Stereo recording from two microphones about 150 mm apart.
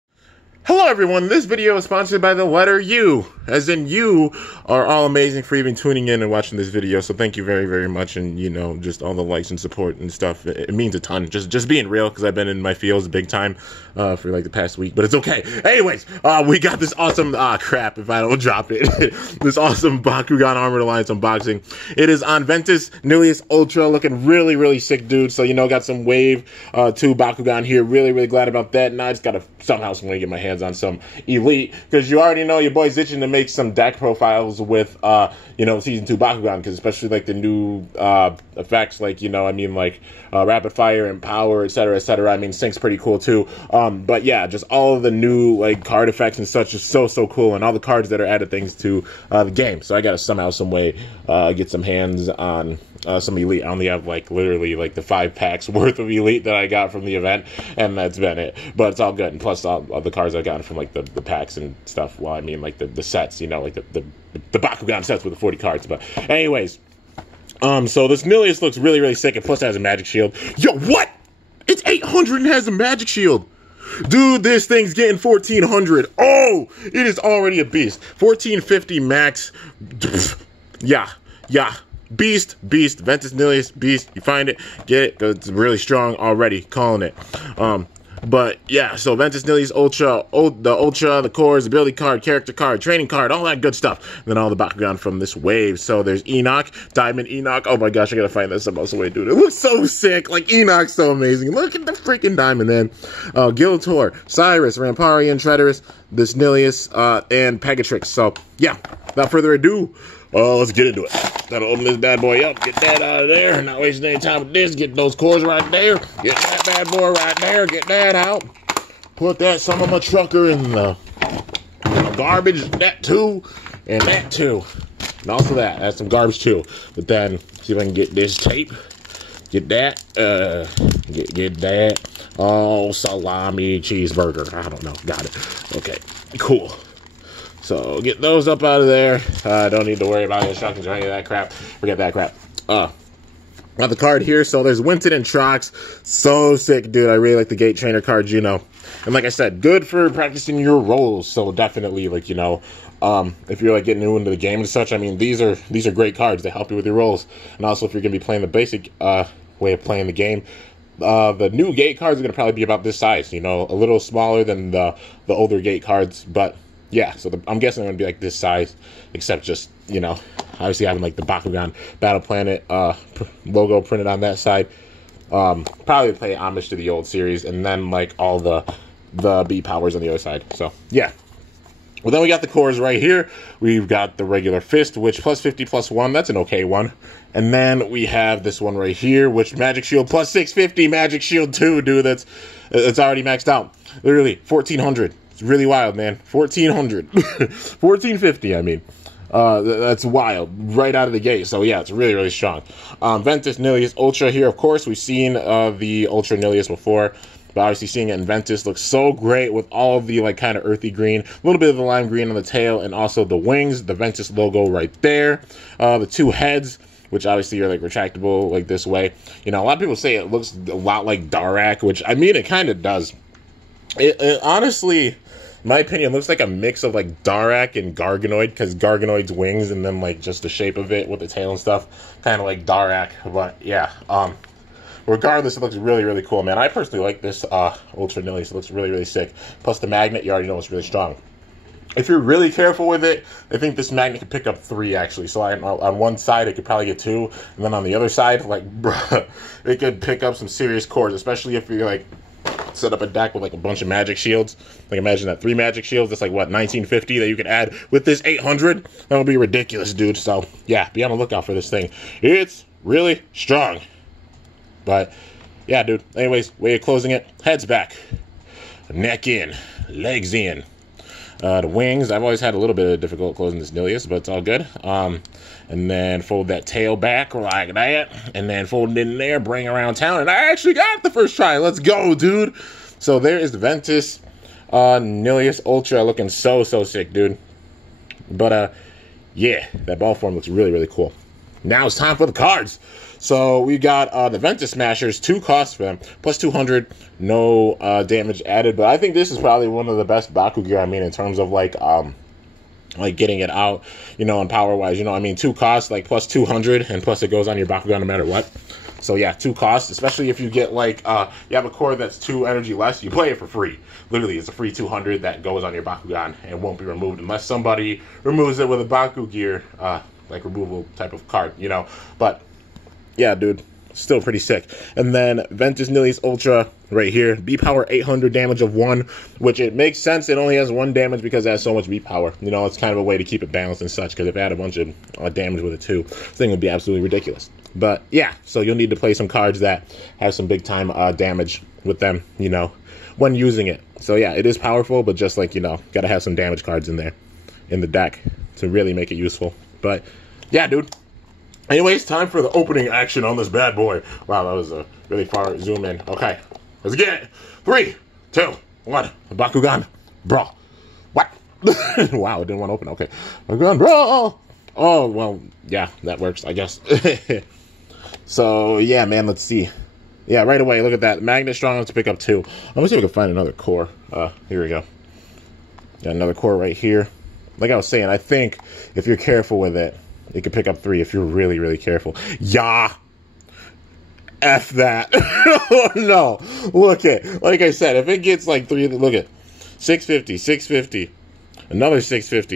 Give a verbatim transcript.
Hello everyone, this video is sponsored by the letter U, as in you are all amazing for even tuning in and watching this video, so thank you very, very much, and you know, just all the likes and support and stuff, it, it means a ton, just just being real, because I've been in my fields big time uh, for like the past week, but it's okay. Anyways, uh, we got this awesome, ah crap if I don't drop it, this awesome Bakugan Armored Alliance unboxing. It is on Ventus Nihilus Ultra, looking really, really sick, dude, so you know, got some Wave uh, two Bakugan here, really, really glad about that. Now I just gotta somehow some way get my hands on some Elite, because you already know your boy's itching to make some deck profiles with uh you know season two Bakugan, because especially like the new uh effects, like you know I mean like uh rapid fire and power, etc, etc. I mean Sync's pretty cool too, um but yeah, just all of the new like card effects and such is so so cool, and all the cards that are added things to uh the game, so I gotta somehow some way uh get some hands on Uh, some Elite. I only have like literally like the five packs worth of Elite that I got from the event, and that's been it, but it's all good, and plus all, all the cards I got from like the, the packs and stuff, well I mean like the, the sets, you know, like the, the, the Bakugan sets with the forty cards, but anyways, um, so this Nihilus looks really really sick, and plus it has a magic shield. Yo, what? It's eight hundred and has a magic shield! Dude, this thing's getting fourteen hundred! Oh! It is already a beast! fourteen fifty max. Yeah, yeah. Beast, beast, Ventus Nihilus, beast. You find it, get it, because it's really strong already, calling it. Um, but yeah, so Ventus Nihilus Ultra, old, the Ultra, the cores, ability card, character card, training card, all that good stuff. And then all the Bakugan from this wave. So there's Enoch, Diamond Enoch. Oh my gosh, I gotta find this some else way, dude. It looks so sick. Like Enoch's so amazing. Look at the freaking diamond, man. Uh, Giltor, Cyrus, Ramparian, Treaderous, this Nihilus, uh, and Pegatrix. So yeah, without further ado, Uh, let's get into it. Gotta open this bad boy up, get that out of there, not wasting any time with this, get those cores right there, get that bad boy right there, get that out, put that some of my trucker in the garbage, that too, and that too, and also that, that's some garbage too, but then, see if I can get this tape, get that, uh, get, get that, oh, salami cheeseburger, I don't know, got it, okay, cool. So, get those up out of there. I uh, don't need to worry about instructions or any of that crap. Forget that crap. Uh, got the card here. So, there's Winton and Trox. So sick, dude. I really like the Gate Trainer cards, you know. And like I said, good for practicing your roles. So, definitely, like, you know, um, if you're, like, getting new into the game and such, I mean, these are these are great cards. They help you with your roles. And also, if you're going to be playing the basic uh, way of playing the game, Uh, the new Gate cards are going to probably be about this size, you know, a little smaller than the, the older Gate cards, but yeah, so the, I'm guessing they're going to be like this size, except just, you know, obviously having like the Bakugan Battle Planet uh, logo printed on that side. Um, probably play homage to the old series, and then like all the the B powers on the other side. So yeah. Well, then we got the cores right here. We've got the regular fist, which plus fifty plus one, that's an okay one. And then we have this one right here, which magic shield plus six fifty, magic shield too, dude. That's it's already maxed out. Literally fourteen hundred. Really wild, man. fourteen hundred. fourteen fifty, I mean. Uh, that's wild, right out of the gate. So yeah, it's really, really strong. Um, Ventus Nihilus Ultra here, of course, we've seen uh, the Ultra Nihilus before, but obviously seeing it in Ventus looks so great with all of the like kind of earthy green, a little bit of the lime green on the tail, and also the wings, the Ventus logo right there, uh, the two heads, which obviously are like retractable like this way. You know, a lot of people say it looks a lot like Darak, which I mean, it kind of does. It, it honestly, in my opinion, looks like a mix of like Darak and Garganoid, because Garganoid's wings and then like just the shape of it with the tail and stuff, kind of like Darak. But yeah, um, regardless, it looks really, really cool, man. I personally like this uh, Ultra Nihilus. It looks really, really sick. Plus the magnet, you already know it's really strong. If you're really careful with it, I think this magnet could pick up three, actually. So on, on one side, it could probably get two. And then on the other side, like, bruh, it could pick up some serious cores, especially if you're like, set up a deck with like a bunch of magic shields. Like imagine that, three magic shields, that's like what, nineteen fifty that you could add with this eight hundred? That would be ridiculous, dude. So yeah, be on the lookout for this thing. It's really strong. But yeah, dude, anyways, way of closing it, heads back, neck in, legs in. Uh, the wings, I've always had a little bit of difficult closing this Nihilus, but it's all good. Um, and then fold that tail back like that, and then fold it in there, bring around town, and I actually got it the first try. Let's go, dude. So there is the Ventus uh, Nihilus Ultra, looking so, so sick, dude. But, uh, yeah, that ball form looks really, really cool. Now it's time for the cards. So we got uh, the Ventus Smashers, two costs for them, plus two hundred, no uh, damage added. But I think this is probably one of the best Baku gear, I mean, in terms of like um, like getting it out, you know, and power-wise. You know, I mean, two costs, like plus two hundred, and plus it goes on your Bakugan no matter what. So yeah, two costs, especially if you get like, uh, you have a core that's two energy less, you play it for free. Literally, it's a free two hundred that goes on your Bakugan and won't be removed unless somebody removes it with a Baku gear, uh, like removal type of card, you know. But yeah, dude, still pretty sick. And then Ventus Nihilus Ultra right here, B power eight hundred, damage of one, which it makes sense. It only has one damage because it has so much B power. You know, it's kind of a way to keep it balanced and such, because if it had a bunch of uh, damage with it too, the thing would be absolutely ridiculous. But yeah, so you'll need to play some cards that have some big time uh, damage with them, you know, when using it. So yeah, it is powerful, but just like, you know, gotta have some damage cards in there in the deck to really make it useful. But yeah, dude. Anyways, time for the opening action on this bad boy. Wow, that was a really far zoom in. Okay, let's get it. Three, two, one. Bakugan Brawl. What? Wow, it didn't want to open. Okay. Bakugan Brawl. Oh, well, yeah, that works, I guess. So, yeah, man, let's see. Yeah, right away, look at that. Magnet strong enough to pick up two. Let me see if we can find another core. Uh, here we go. Got another core right here. Like I was saying, I think if you're careful with it, it could pick up three if you're really, really careful. Yeah. F that. Oh, no. Look at, like I said, if it gets like three, look at six fifty, six fifty, another six fifty.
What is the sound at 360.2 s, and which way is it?
Speech, 30° left (ahead or behind).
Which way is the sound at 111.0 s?
5° left (ahead or behind).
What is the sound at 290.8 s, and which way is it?
Speech, 30° left (ahead or behind).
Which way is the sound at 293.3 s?
Centre (ahead or behind).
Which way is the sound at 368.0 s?
20° left (ahead or behind).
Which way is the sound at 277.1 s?
Centre (ahead or behind).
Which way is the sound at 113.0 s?
30° left (ahead or behind).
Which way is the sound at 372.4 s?
40° left (ahead or behind).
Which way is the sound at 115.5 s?
30° left (ahead or behind).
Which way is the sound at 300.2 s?
25° left (ahead or behind).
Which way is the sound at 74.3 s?
5° right (ahead or behind).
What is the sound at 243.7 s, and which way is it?
Speech, 5° right (ahead or behind).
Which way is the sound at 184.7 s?
Centre (ahead or behind).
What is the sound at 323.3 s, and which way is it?
Speech, 15° left (ahead or behind).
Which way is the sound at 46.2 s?
10° left (ahead or behind).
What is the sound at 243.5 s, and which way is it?
Speech, 5° left (ahead or behind).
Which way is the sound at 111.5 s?
20° left (ahead or behind).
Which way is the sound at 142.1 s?
30° left (ahead or behind).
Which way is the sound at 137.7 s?
25° left (ahead or behind).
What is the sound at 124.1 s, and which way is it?
Speech, 40° left (ahead or behind).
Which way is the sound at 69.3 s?
10° left (ahead or behind).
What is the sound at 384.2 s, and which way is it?
Speech, 15° left (ahead or behind).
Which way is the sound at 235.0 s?
25° left (ahead or behind).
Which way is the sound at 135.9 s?
20° left (ahead or behind).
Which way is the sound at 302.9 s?
5° left (ahead or behind).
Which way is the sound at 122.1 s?
20° left (ahead or behind).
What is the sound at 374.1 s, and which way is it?
Speech, 10° left (ahead or behind).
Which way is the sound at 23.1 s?
15° left (ahead or behind).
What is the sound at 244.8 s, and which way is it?
Speech, 25° left (ahead or behind).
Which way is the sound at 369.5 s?
20° left (ahead or behind).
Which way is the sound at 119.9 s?
45° left (ahead or behind).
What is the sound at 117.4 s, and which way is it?
Speech, 20° left (ahead or behind).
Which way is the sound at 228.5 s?
20° right (ahead or behind).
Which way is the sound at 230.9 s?
5° left (ahead or behind).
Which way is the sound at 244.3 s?
10° left (ahead or behind).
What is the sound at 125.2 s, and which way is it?
Speech, 20° left (ahead or behind).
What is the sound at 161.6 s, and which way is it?
Speech, 10° left (ahead or behind).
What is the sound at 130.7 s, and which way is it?
Speech, 20° left (ahead or behind).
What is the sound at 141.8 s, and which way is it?
Speech, 10° left (ahead or behind).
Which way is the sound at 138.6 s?
25° left (ahead or behind).